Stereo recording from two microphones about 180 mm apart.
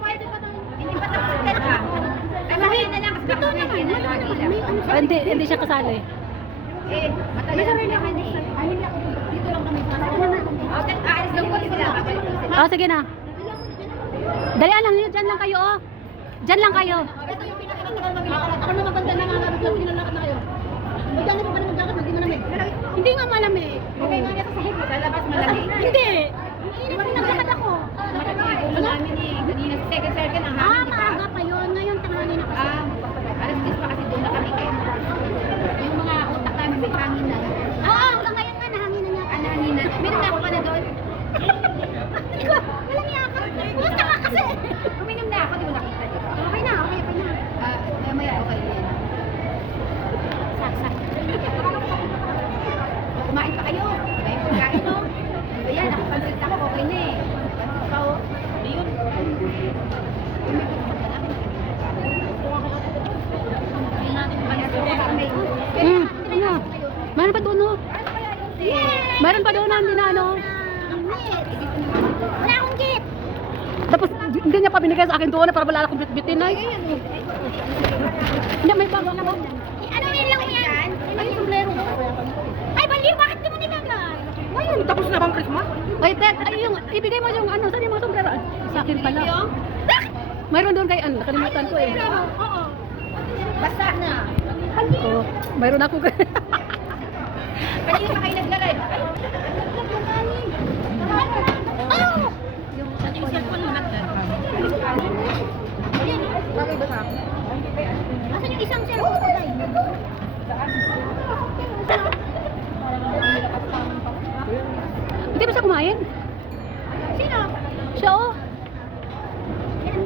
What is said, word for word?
Hindi, hindi siya kasali. Eh, matagal lang naman eh. Dito lang kami. Okay, aalis lang po sila. Oh, sige na. Dalian lang niyo, dyan lang kayo oh. Dyan lang kayo. Ito yung pinakatagal na pinakalat. Ako na maganda na nga, pinalakad na kayo. Diyan mo pa naman jacket, hindi malamig. Hindi nga malamig. Okay nga nasa sahig mo, lalabas malamig. Hindi. Naglakad ako. Malamig namin eh. Kanina sa second circle ang hangin. Ah, maaga pa yun. Ngayon tanghali na kasi. Ah, alas diyes pa kasi doon na kami kayo. Yung mga utak namin may hangin na. Oo, hanggang ngayon nga nahangin na niya. Ah, nahangin na. Meron na ako ka na doon. Walang niya ako. Basta ka kasi. Uminom na ako, di mo nakita dito. Okay na, okay, okay na. Ah, maya okay yan. Saksak. Kumain pa kayo. May pagkain no? Ayan, nakapansit ako, okay na eh. Pansit pa o. Ayun. Hmm, ano? Meron pa doon no? Meron pa doon na, hindi na ano? Wala akong git. Tapos, hindi niya pa binigay sa akin doon para wala akong bit-bitin na. Hindi, may bago na ba? Ano yun lang yan? Ay, sombrero ko. Ay, baliw, bakit di mo nilagay? Ayun, tapos na bang Christmas? Ay, Ted, ay, yung, ibigay mo yung ano, saan yung mga sombrero? Sa akin pala. Mayroon doon kay, ano, nakalimutan ko eh. Oo. Basta na. Oo, mayroon ako kay. Kanina pa kayo naglalay. Oh! Yung cellphone mo nagdan. Ayan, bagay ba sa akin? Asan yung isang cellphone ko tayo? Hindi ba siya kumain? Sino? Siya oh.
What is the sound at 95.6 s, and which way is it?
Speech, 25° right (ahead or behind).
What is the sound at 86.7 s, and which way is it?
Speech, 45° right (ahead or behind).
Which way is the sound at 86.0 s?
35° right (ahead or behind).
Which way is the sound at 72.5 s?
65° right (ahead or behind).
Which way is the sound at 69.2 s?
45° right (ahead or behind).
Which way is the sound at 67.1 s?
35° right (ahead or behind).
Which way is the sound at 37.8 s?
60° right (ahead or behind).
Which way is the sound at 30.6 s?
70° right (ahead or behind).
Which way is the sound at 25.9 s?
85° right.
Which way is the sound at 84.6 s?
5° left (ahead or behind).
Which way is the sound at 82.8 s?
60° right (ahead or behind).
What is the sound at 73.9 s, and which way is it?
Speech, 10° right (ahead or behind).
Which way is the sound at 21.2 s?
25° left (ahead or behind).